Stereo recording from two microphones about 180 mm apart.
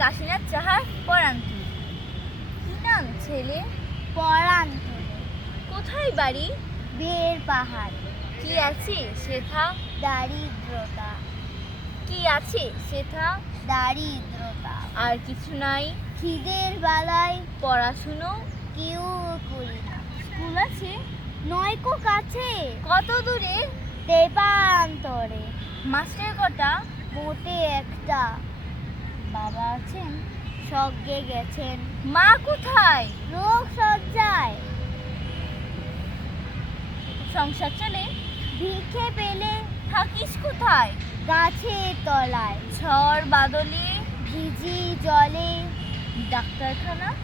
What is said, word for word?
কাশীনাথ চাহার পরাণ তুলে। কি নাম ছেলে? পরাণ তুলে। কোথায় বাড়ি? বের পাহাড়। কি আছে সেথা? দারিদ্রতা। কি আছে সেথা? দারিদ্রতা। আর কিছু নাই? খিদের বেলায় পড়াশুনো কেউ করি না। স্কুল আছে? নয়কো কাছে। কত দূরে? দেবান্তরে। মাস্টার কটা? মোটে একটা। বাবা আছেন? স্বর্গে গেছেন। মা কোথায়? রোগ সজ্জায়। সংসার চলে? ভিক্ষে পেলে। থাকিস কোথায়? গাছের তলায়। ঝড় বাদলে ভিজি জলে। ডাক্তারখানা?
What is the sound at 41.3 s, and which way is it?
Speech, 10° right (ahead or behind).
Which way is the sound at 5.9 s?
Centre (ahead or behind).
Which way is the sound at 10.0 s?
10° right (ahead or behind).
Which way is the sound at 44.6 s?
10° right (ahead or behind).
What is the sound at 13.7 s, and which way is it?
Child singing, 15° right (ahead or behind).